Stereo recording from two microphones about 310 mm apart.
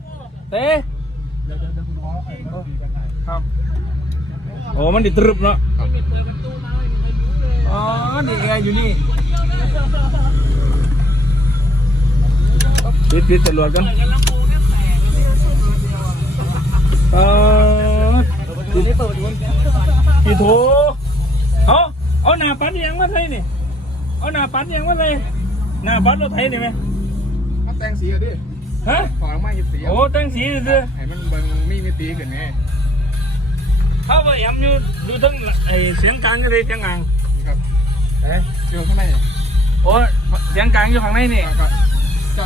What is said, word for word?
เต้ครับโอ้มันดิตรึบเนาะอ๋อนี่ไงอยู่นี่ปิดปิดตำรวจกันเออกี่โถเอาเอาหน้าปัดยังมาไทยนี่เอาหน้าปัดยังมาเลยหน้าปัดเราไทยนี่ไหมมันแต่งสีดิฮะขอไม่สีโอ้แต่งสีดิให้มันเบิ่งมีมีตีกันไงเอาไปแอมอยู่ดูทั้งไอเสียงกลางก็เลยเสียงกลางครับเอ๊ะอยู่ข้างในโอ้เสียงกลางอยู่ข้างในนี่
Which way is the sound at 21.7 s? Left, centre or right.
Centre.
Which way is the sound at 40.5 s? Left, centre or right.
Centre.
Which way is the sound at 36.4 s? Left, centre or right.
Centre.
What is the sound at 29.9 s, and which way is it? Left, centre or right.
Speech, centre.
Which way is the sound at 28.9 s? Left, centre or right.
Left.